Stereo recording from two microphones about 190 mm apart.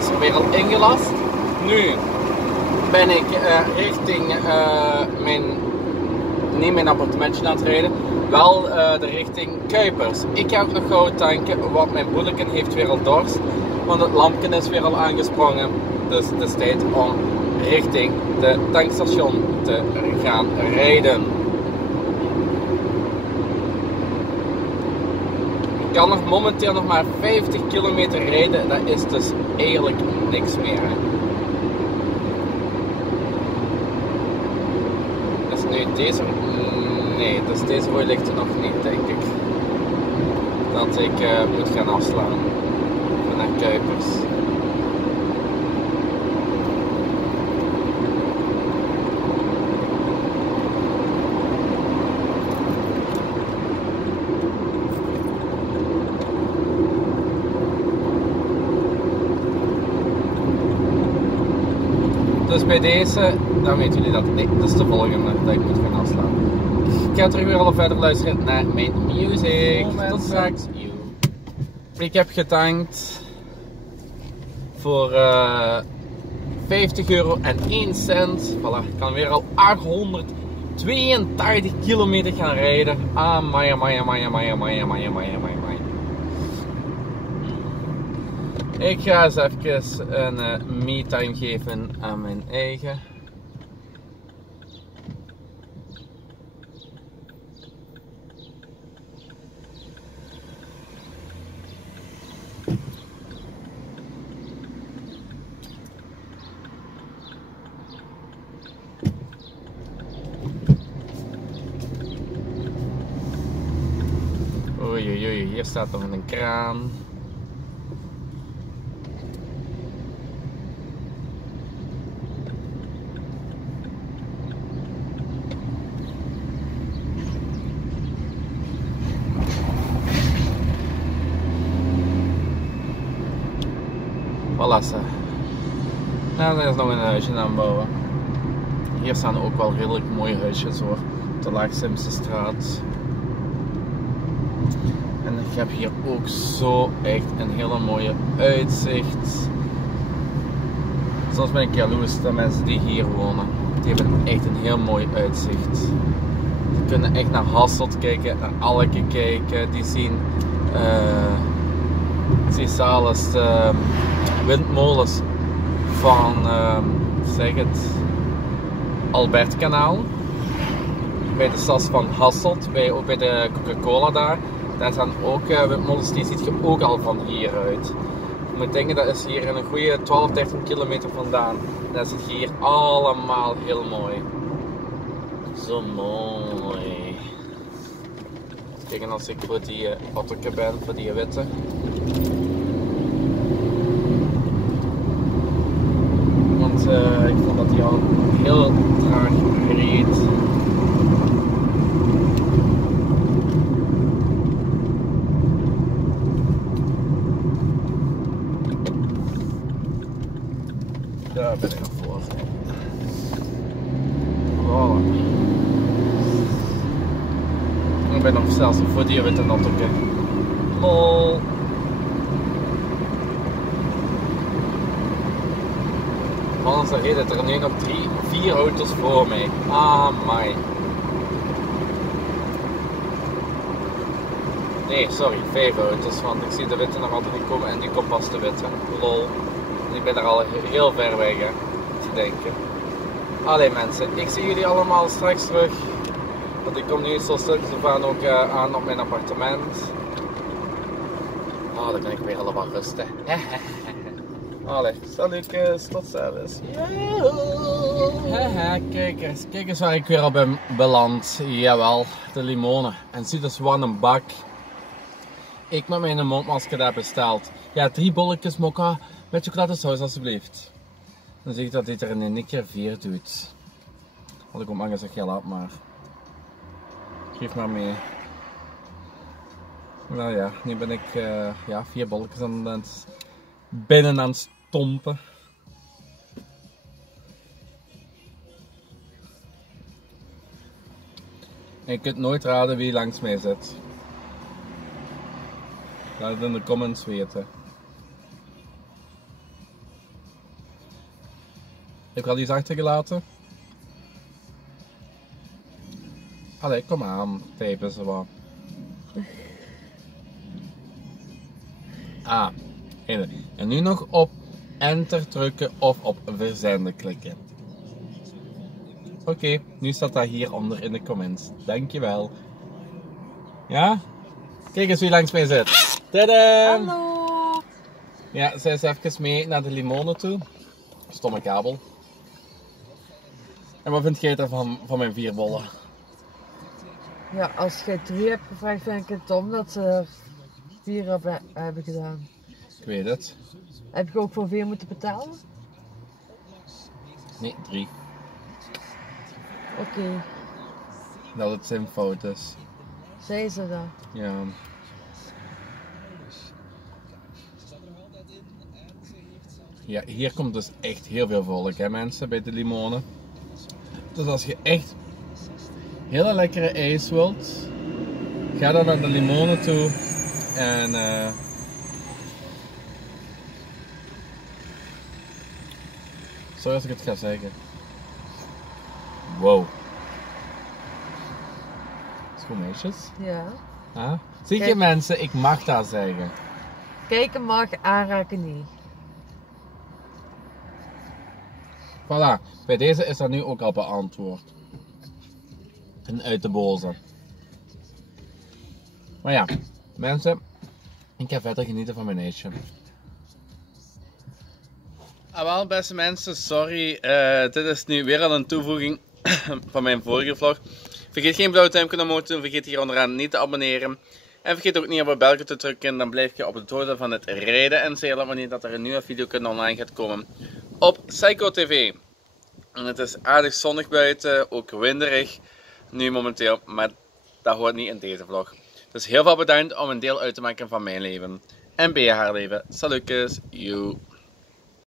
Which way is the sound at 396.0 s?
20° right (ahead or behind).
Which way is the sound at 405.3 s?
Centre (ahead or behind).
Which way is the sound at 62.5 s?
25° right (ahead or behind).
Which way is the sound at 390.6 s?
50° right (ahead or behind).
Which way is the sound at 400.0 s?
20° right (ahead or behind).